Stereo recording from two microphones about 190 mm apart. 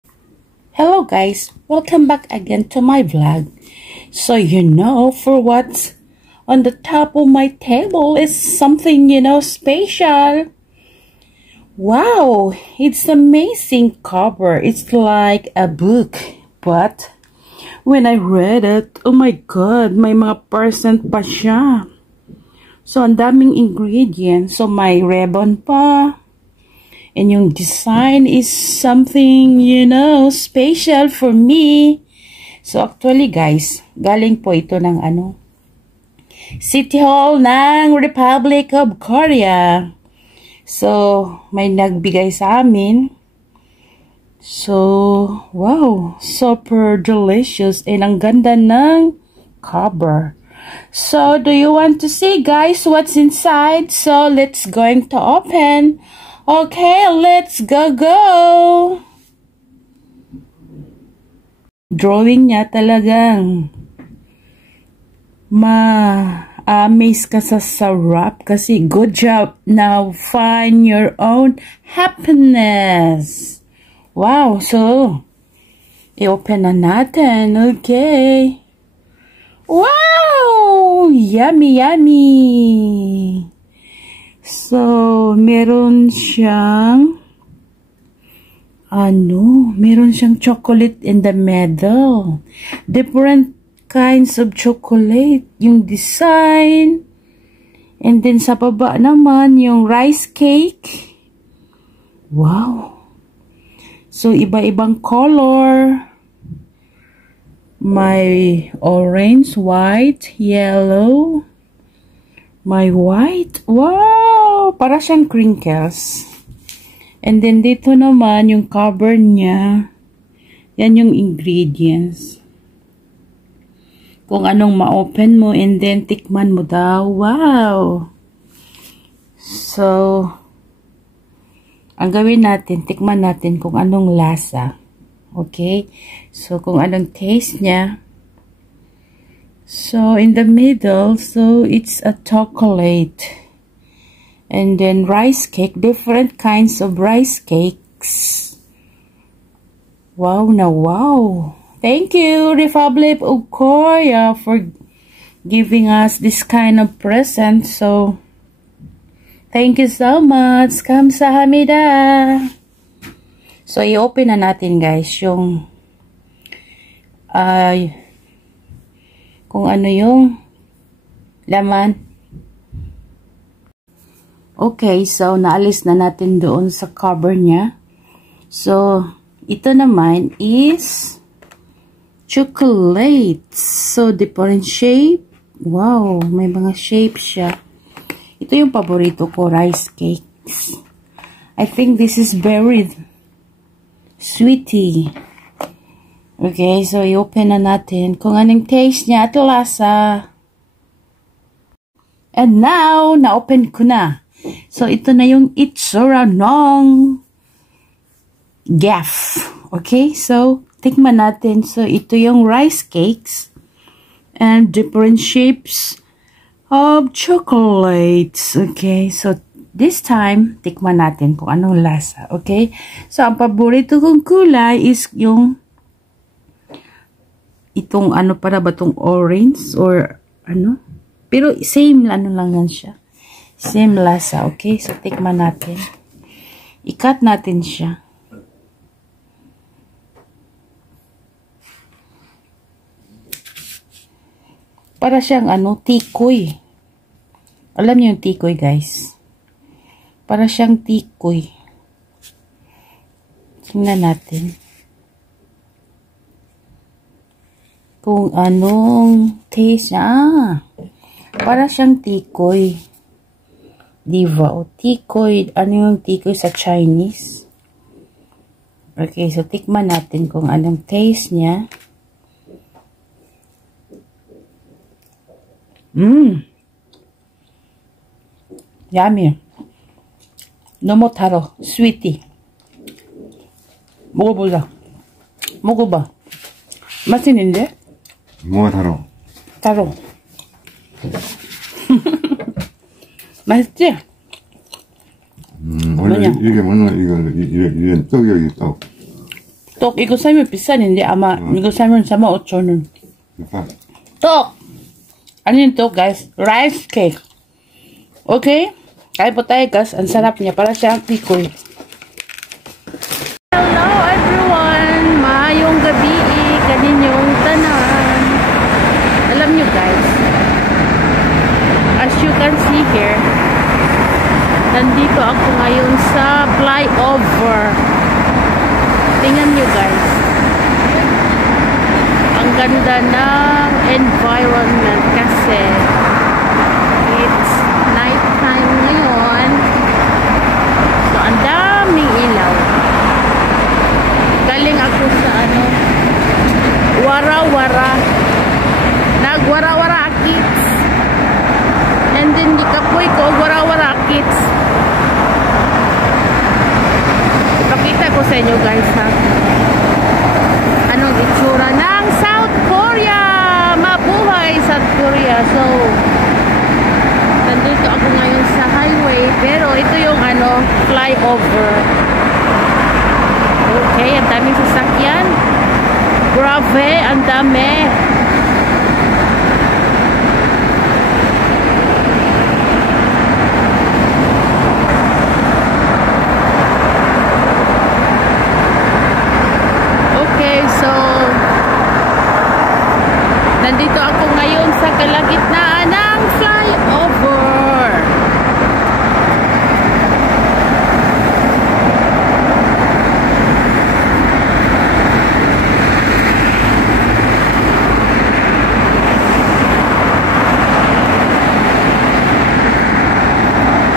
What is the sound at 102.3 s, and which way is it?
Speech, 15° right (ahead or behind).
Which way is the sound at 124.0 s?
Centre (ahead or behind).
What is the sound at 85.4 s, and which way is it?
Speech, 15° right (ahead or behind).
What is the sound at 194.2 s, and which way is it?
Speech, 15° right (ahead or behind).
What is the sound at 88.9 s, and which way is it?
Speech, 10° right (ahead or behind).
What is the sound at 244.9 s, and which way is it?
Speech, 5° right (ahead or behind).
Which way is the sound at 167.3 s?
15° right (ahead or behind).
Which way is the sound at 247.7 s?
5° right (ahead or behind).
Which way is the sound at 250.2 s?
5° right (ahead or behind).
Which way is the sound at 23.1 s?
10° right (ahead or behind).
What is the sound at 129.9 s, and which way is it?
Speech, centre (ahead or behind).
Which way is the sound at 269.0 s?
10° right (ahead or behind).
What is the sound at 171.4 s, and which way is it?
Speech, 15° right (ahead or behind).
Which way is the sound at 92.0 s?
10° right (ahead or behind).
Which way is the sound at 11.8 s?
5° right (ahead or behind).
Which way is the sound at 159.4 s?
5° right (ahead or behind).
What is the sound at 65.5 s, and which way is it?
Speech, 15° right (ahead or behind).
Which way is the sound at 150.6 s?
15° right (ahead or behind).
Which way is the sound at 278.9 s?
5° right (ahead or behind).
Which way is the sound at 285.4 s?
10° right (ahead or behind).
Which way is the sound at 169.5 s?
10° right (ahead or behind).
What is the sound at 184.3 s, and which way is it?
Speech, 15° right (ahead or behind).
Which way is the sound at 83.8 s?
10° right (ahead or behind).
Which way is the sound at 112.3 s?
10° right (ahead or behind).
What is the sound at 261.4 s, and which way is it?
Speech, 10° right (ahead or behind).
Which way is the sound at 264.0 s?
10° right (ahead or behind).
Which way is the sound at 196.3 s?
5° right (ahead or behind).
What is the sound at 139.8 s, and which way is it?
A woman's voice, 10° right (ahead or behind).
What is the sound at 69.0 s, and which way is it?
A woman's voice, 10° right (ahead or behind).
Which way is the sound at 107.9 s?
10° right (ahead or behind).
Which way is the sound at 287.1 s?
10° right (ahead or behind).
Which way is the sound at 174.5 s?
10° right (ahead or behind).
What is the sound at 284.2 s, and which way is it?
Speech, 5° right (ahead or behind).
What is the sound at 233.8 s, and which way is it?
Speech, centre (ahead or behind).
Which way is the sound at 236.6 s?
Centre (ahead or behind).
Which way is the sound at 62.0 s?
5° right (ahead or behind).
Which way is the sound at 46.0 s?
5° right (ahead or behind).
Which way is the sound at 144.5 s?
15° right (ahead or behind).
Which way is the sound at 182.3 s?
15° right (ahead or behind).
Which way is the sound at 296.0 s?
Centre (ahead or behind).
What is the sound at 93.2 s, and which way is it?
Speech, 15° right (ahead or behind).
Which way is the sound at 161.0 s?
5° right (ahead or behind).